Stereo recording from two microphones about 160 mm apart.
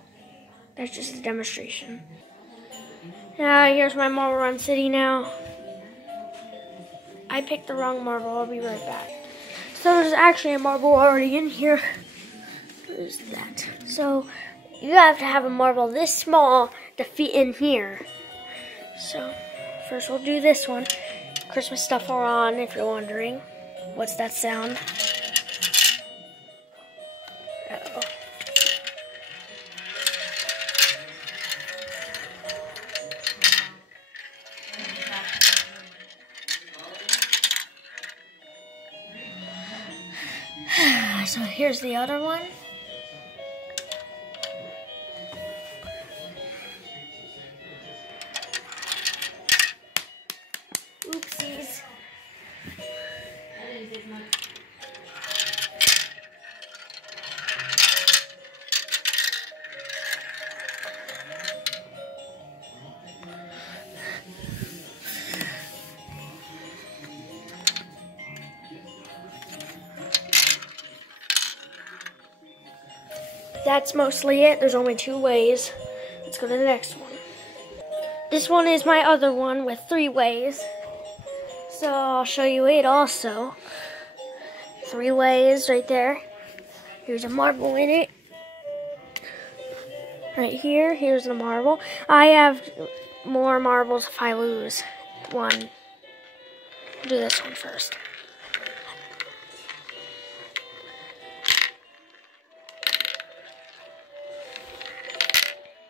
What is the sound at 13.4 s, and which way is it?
Speech, 55° right (ahead or behind).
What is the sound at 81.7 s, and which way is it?
Speech, 15° left (ahead or behind).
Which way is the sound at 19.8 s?
10° right (ahead or behind).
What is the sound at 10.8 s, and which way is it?
Speech, 20° right (ahead or behind).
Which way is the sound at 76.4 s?
15° left (ahead or behind).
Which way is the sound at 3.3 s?
Centre (ahead or behind).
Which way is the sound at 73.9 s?
10° right (ahead or behind).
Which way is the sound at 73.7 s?
10° left (ahead or behind).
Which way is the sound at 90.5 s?
10° right (ahead or behind).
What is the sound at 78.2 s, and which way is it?
Speech, centre (ahead or behind).